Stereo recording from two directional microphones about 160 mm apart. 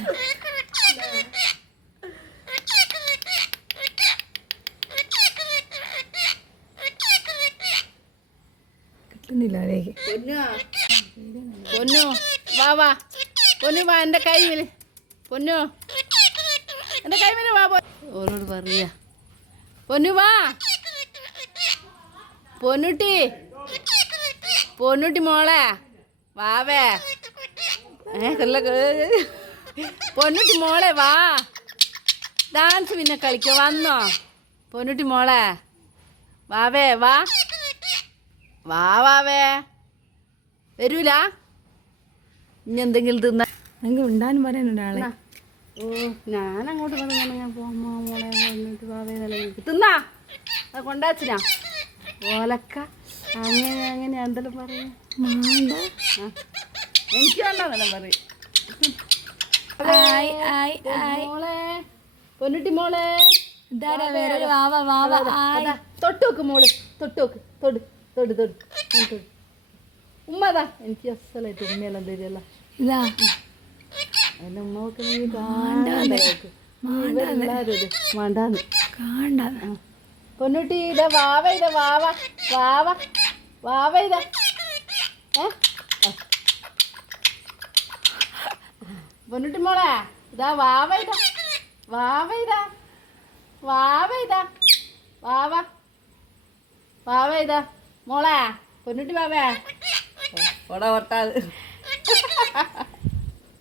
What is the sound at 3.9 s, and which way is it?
Chicken, 30° left (ahead or behind).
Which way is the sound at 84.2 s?
15° left (ahead or behind).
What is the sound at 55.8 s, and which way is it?
Speech, 90° left.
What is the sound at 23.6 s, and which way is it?
Squeak, 25° left (ahead or behind).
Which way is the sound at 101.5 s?
10° right (ahead or behind).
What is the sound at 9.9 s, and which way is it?
A child's voice, 30° left (ahead or behind).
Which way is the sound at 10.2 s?
50° left (ahead or behind).